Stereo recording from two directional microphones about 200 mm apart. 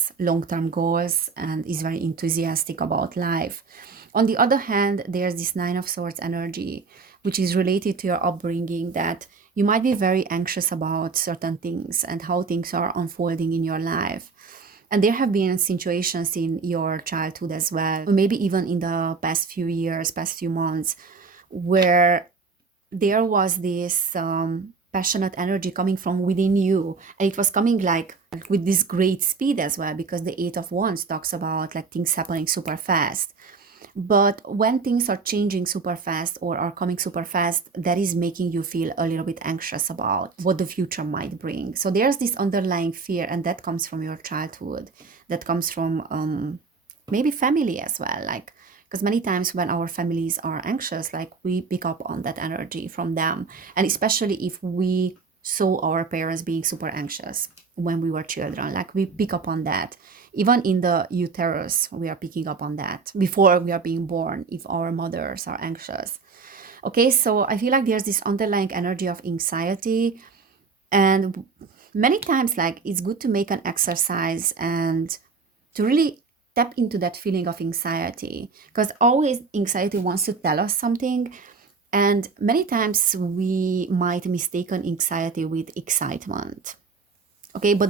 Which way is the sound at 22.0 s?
45° right (ahead or behind).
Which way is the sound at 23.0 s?
45° right (ahead or behind).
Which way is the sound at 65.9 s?
45° right (ahead or behind).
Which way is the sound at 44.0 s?
45° right (ahead or behind).